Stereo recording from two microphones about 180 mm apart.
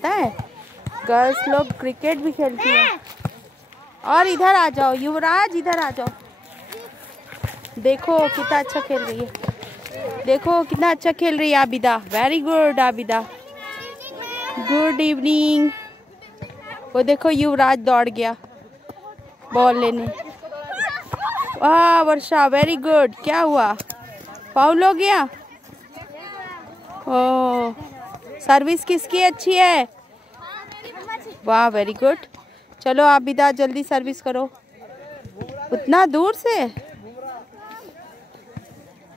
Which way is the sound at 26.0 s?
20° right (ahead or behind).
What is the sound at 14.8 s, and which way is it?
Speech, 5° right (ahead or behind).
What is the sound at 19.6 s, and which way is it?
Speech, 5° right (ahead or behind).